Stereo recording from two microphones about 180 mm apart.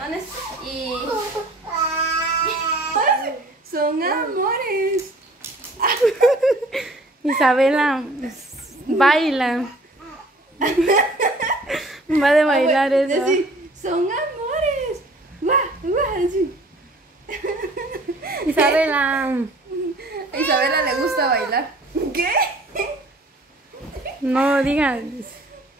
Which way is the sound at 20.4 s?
60° right (ahead or behind).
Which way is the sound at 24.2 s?
5° right (ahead or behind).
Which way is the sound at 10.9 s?
45° right (ahead or behind).